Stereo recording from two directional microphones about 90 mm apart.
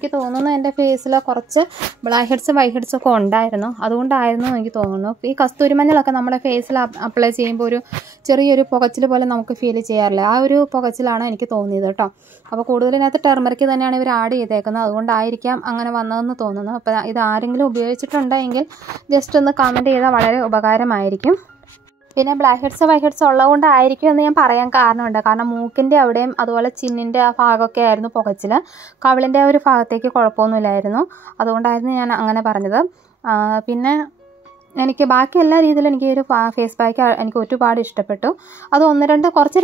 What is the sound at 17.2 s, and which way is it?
A woman's voice, 25° right (ahead or behind).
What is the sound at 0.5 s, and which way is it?
Speech, 45° right (ahead or behind).